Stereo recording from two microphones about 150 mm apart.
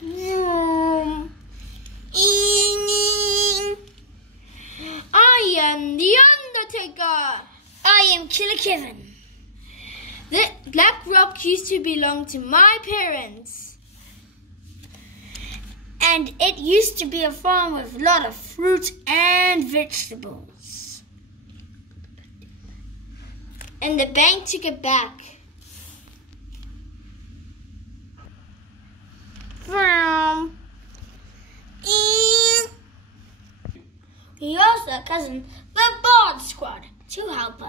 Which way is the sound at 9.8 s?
55° left (ahead or behind).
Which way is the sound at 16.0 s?
50° right (ahead or behind).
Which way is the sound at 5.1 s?
55° left (ahead or behind).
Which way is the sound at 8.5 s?
55° right (ahead or behind).